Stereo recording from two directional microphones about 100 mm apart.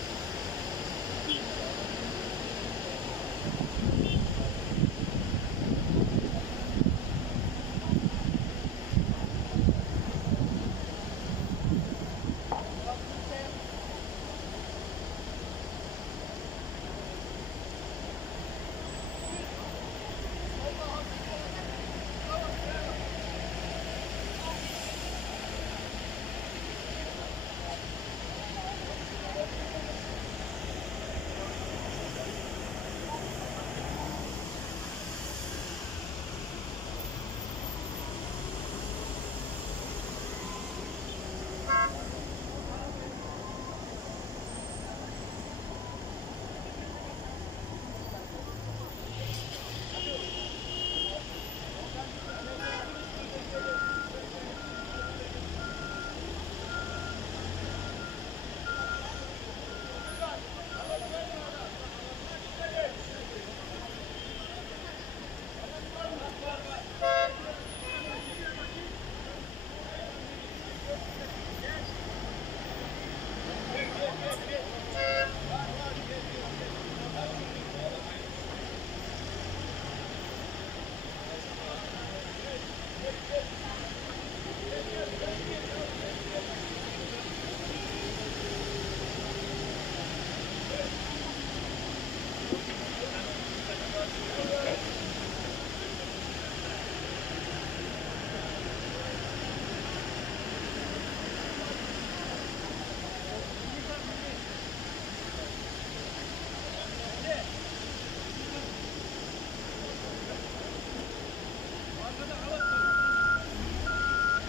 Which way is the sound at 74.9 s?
30° right (ahead or behind).